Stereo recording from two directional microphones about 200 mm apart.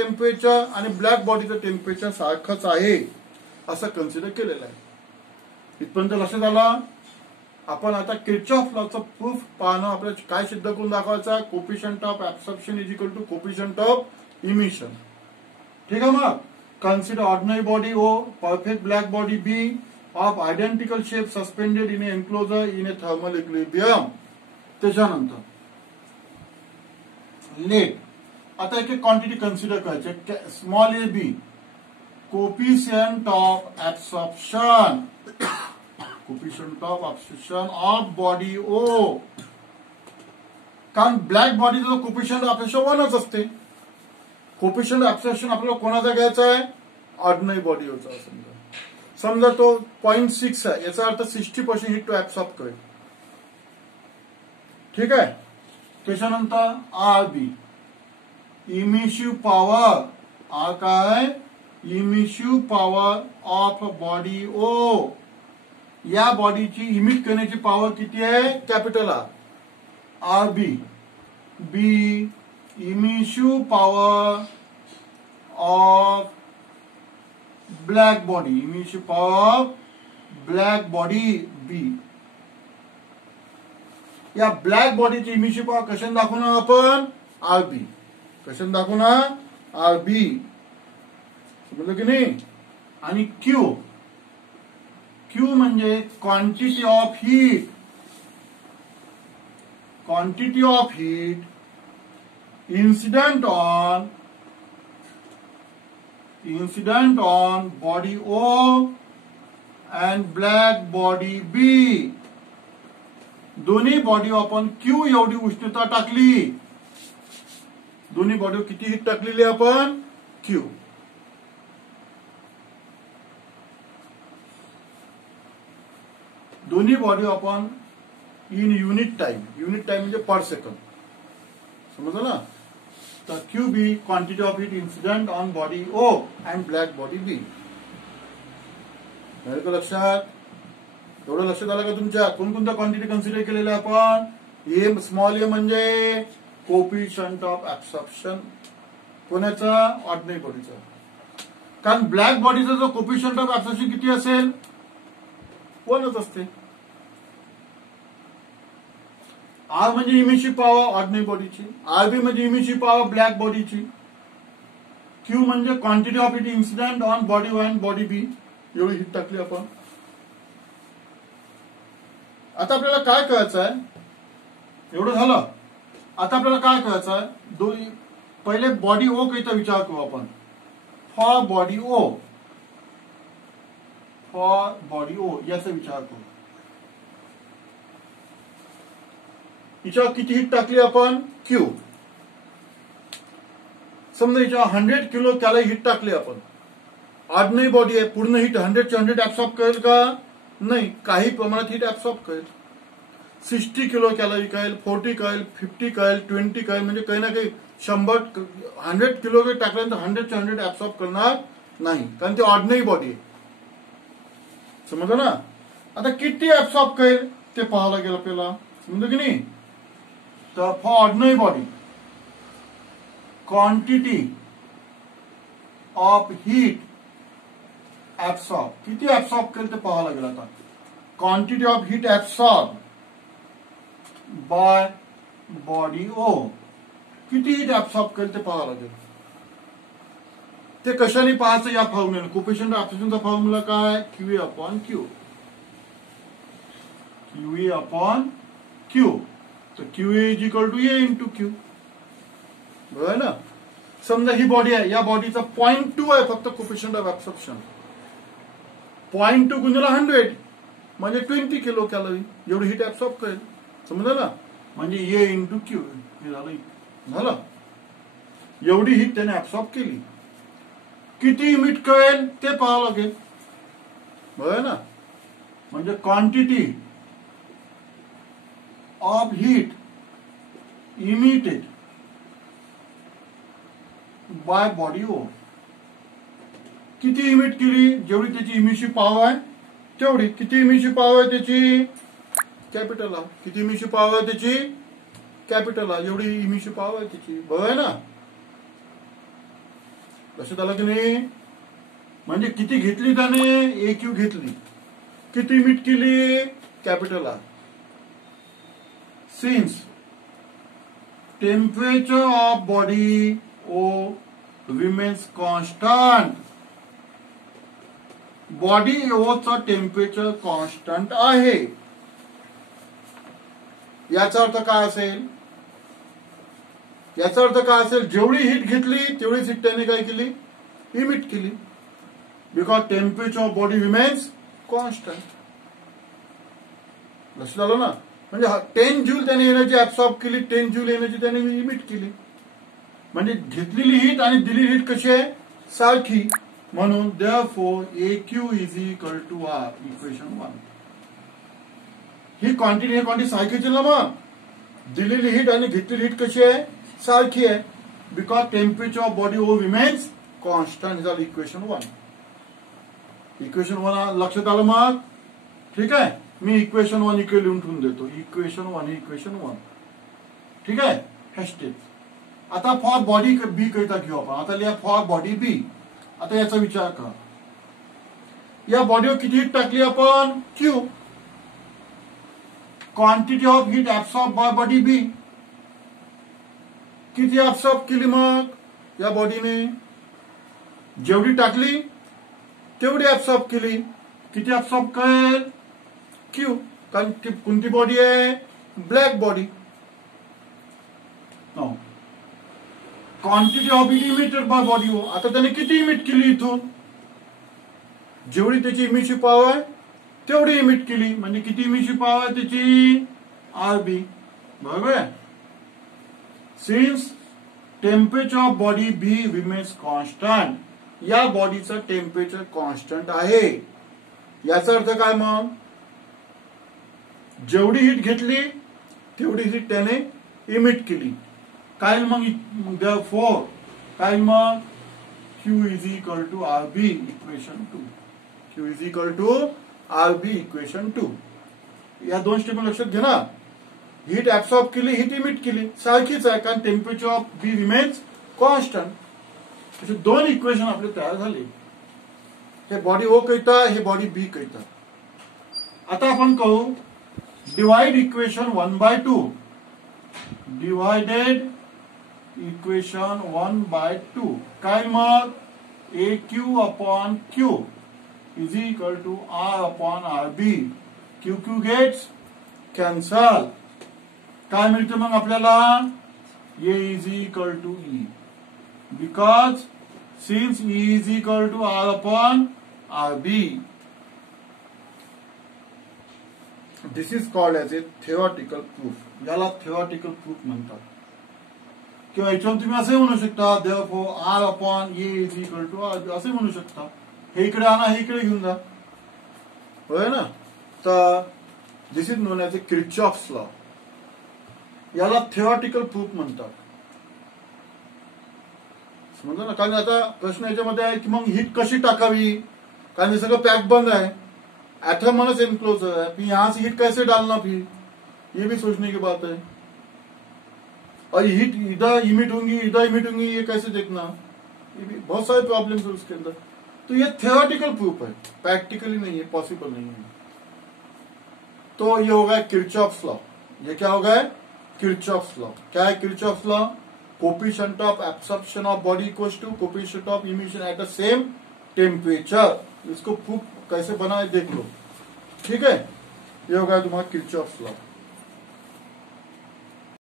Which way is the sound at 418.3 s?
10° left (ahead or behind).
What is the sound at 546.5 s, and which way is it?
Speech, 15° left (ahead or behind).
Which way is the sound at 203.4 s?
15° left (ahead or behind).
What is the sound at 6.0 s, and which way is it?
A man's voice, 10° left (ahead or behind).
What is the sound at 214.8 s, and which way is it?
Speech, 10° left (ahead or behind).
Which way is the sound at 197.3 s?
15° left (ahead or behind).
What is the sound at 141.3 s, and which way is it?
A man's voice, 20° left (ahead or behind).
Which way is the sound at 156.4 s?
15° left (ahead or behind).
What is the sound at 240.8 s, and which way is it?
A man's voice, 15° left (ahead or behind).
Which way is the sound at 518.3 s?
20° left (ahead or behind).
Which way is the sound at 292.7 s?
20° left (ahead or behind).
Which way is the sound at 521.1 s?
15° left (ahead or behind).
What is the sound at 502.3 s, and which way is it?
A man's voice, 20° left (ahead or behind).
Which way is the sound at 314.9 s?
10° left (ahead or behind).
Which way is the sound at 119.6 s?
15° left (ahead or behind).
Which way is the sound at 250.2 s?
10° left (ahead or behind).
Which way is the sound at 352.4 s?
15° left (ahead or behind).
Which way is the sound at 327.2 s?
15° left (ahead or behind).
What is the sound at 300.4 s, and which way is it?
A man's voice, 15° left (ahead or behind).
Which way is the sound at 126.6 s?
10° left (ahead or behind).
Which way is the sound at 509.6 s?
20° left (ahead or behind).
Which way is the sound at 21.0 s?
10° left (ahead or behind).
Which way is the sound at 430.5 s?
15° left (ahead or behind).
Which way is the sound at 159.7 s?
15° left (ahead or behind).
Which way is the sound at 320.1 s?
10° left (ahead or behind).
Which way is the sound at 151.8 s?
10° left (ahead or behind).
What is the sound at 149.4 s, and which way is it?
A man's voice, 15° left (ahead or behind).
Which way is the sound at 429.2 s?
15° left (ahead or behind).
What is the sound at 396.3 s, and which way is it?
Speech, 15° left (ahead or behind).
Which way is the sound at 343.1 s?
15° left (ahead or behind).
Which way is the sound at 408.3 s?
15° left (ahead or behind).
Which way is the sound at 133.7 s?
10° left (ahead or behind).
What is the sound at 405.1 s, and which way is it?
Speech, 15° left (ahead or behind).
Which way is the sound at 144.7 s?
15° left (ahead or behind).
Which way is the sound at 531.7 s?
20° left (ahead or behind).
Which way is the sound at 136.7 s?
15° left (ahead or behind).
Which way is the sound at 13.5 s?
20° left (ahead or behind).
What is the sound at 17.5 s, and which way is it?
A man's voice, 15° left (ahead or behind).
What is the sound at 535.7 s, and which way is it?
Speech, 20° left (ahead or behind).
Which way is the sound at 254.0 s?
10° left (ahead or behind).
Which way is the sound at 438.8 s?
15° left (ahead or behind).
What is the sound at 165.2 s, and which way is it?
A man's voice, 15° left (ahead or behind).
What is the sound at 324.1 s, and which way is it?
Speech, 20° left (ahead or behind).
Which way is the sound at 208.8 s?
15° left (ahead or behind).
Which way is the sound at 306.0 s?
15° left (ahead or behind).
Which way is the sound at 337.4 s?
20° left (ahead or behind).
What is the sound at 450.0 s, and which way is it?
A man's voice, 15° left (ahead or behind).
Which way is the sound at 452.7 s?
20° left (ahead or behind).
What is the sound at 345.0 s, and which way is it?
A man's voice, 15° left (ahead or behind).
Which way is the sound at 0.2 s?
15° left (ahead or behind).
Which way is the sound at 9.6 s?
15° left (ahead or behind).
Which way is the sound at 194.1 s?
15° left (ahead or behind).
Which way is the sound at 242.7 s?
5° left (ahead or behind).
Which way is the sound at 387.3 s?
15° left (ahead or behind).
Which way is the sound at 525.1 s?
20° left (ahead or behind).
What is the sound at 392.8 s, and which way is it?
Speech, 15° left (ahead or behind).